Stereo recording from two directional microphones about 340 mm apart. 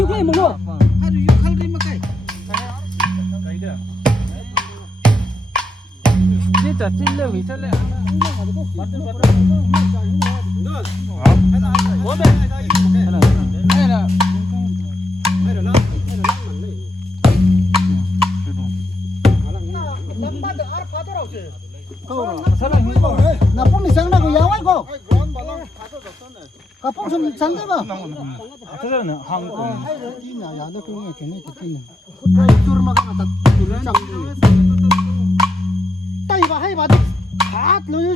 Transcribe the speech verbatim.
Gue mau. Aduh, yuk kal rin makai. Kaida. Ni tak cile wih cile. Bater bater. Dos. Ah. Boleh. Ada. Ada. Ada lah. Ada lah mana ni? Lambat ar father house. Kau, sana ni kau. Napung ni sana kau yawai kau. Kapung sum sana ba? Ada na hang kau. Ini na, ya, ada kau ni kena kena. Tur makan atas tur cang. Tai bah, hai bah, hat lu.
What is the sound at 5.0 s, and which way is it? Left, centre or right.
Music, centre.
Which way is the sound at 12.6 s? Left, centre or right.
Centre.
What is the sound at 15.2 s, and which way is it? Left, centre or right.
Music, centre.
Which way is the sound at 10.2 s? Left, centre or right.
Centre.